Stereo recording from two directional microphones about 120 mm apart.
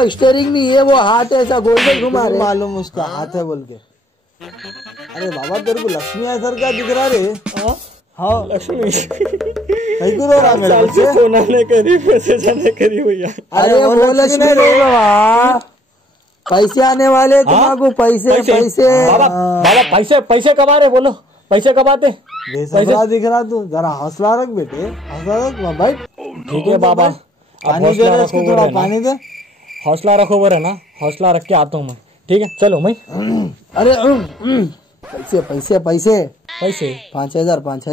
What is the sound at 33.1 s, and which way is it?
Speech, 30° left (ahead or behind).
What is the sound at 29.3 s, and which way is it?
Cricket, centre (ahead or behind).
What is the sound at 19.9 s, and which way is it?
Speech, 45° right (ahead or behind).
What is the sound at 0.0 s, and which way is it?
Speech, 40° left (ahead or behind).